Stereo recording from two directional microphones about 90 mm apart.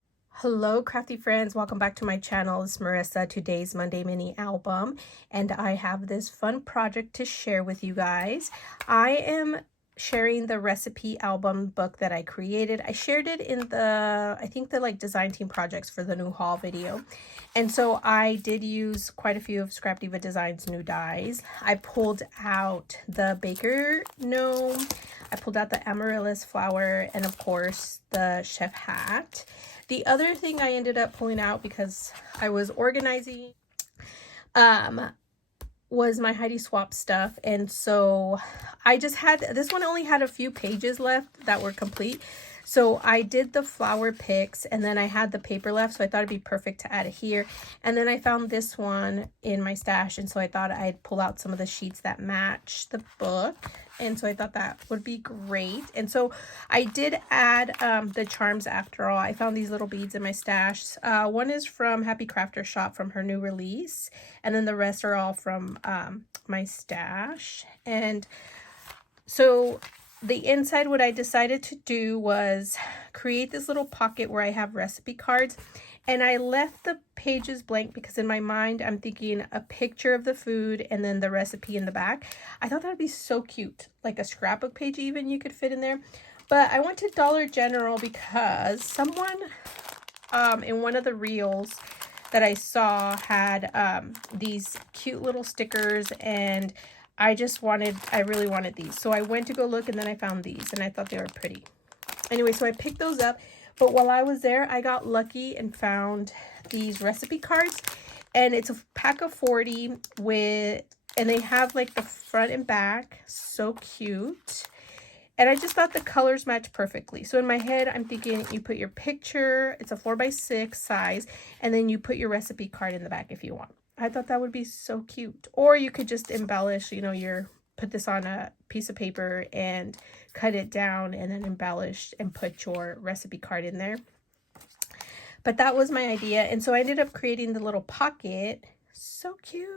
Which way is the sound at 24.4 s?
50° left (ahead or behind).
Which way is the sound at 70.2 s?
25° left (ahead or behind).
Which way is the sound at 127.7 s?
20° left (ahead or behind).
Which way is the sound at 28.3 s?
30° left (ahead or behind).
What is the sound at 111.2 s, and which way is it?
Speech, 30° left (ahead or behind).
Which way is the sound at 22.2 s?
35° left (ahead or behind).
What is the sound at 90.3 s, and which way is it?
A woman's voice, 30° left (ahead or behind).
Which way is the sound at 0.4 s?
35° left (ahead or behind).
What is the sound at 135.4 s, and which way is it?
Speech, 25° left (ahead or behind).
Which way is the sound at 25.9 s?
35° left (ahead or behind).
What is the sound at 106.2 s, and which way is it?
Speech, 50° left (ahead or behind).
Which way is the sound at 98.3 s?
15° left (ahead or behind).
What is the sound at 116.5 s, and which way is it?
Speech, 20° left (ahead or behind).